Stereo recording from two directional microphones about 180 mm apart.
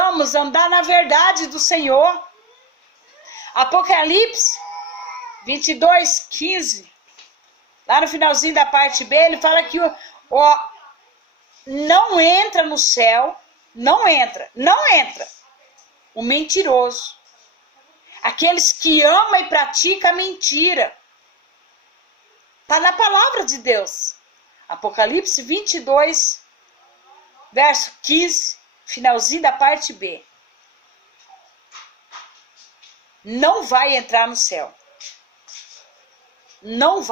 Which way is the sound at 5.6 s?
15° left (ahead or behind).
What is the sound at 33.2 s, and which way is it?
Speech, 20° left (ahead or behind).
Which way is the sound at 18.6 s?
20° left (ahead or behind).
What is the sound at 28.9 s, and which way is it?
A woman's voice, 15° left (ahead or behind).